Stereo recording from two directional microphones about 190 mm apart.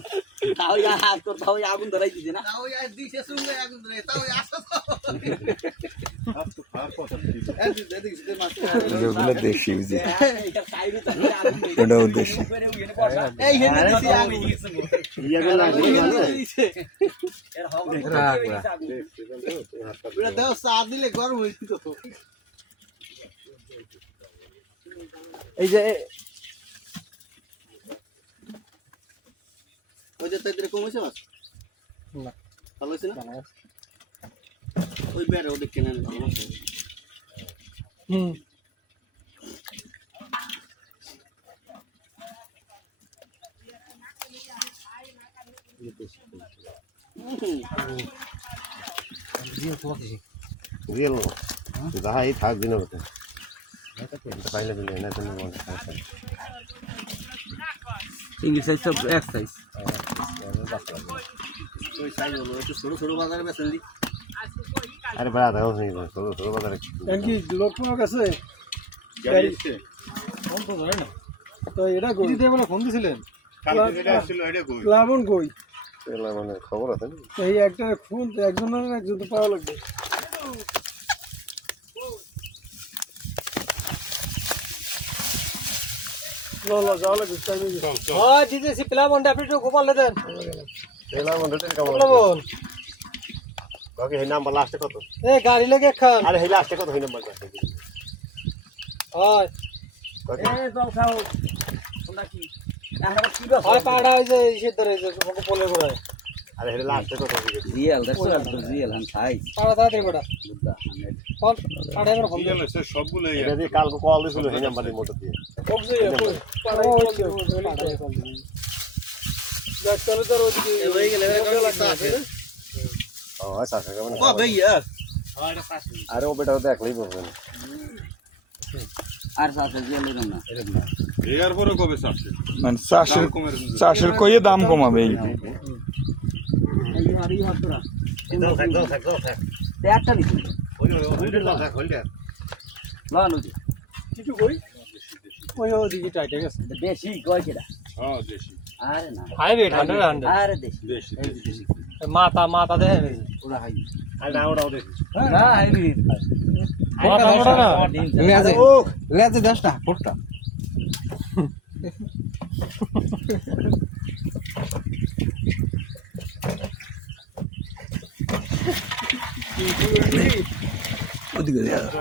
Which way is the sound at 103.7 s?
20° left (ahead or behind).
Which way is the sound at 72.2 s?
40° left (ahead or behind).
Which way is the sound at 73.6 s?
60° left (ahead or behind).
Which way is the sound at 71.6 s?
25° left (ahead or behind).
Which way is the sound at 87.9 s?
25° left (ahead or behind).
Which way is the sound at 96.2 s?
15° right (ahead or behind).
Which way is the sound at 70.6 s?
50° left (ahead or behind).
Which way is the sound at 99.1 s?
25° left (ahead or behind).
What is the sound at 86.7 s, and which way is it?
Speech, 5° left (ahead or behind).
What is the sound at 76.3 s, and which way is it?
Speech, 10° left (ahead or behind).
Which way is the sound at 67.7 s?
45° left (ahead or behind).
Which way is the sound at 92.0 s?
25° left (ahead or behind).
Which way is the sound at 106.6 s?
15° right (ahead or behind).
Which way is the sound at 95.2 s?
25° left (ahead or behind).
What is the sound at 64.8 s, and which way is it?
Speech, 20° left (ahead or behind).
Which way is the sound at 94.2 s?
15° right (ahead or behind).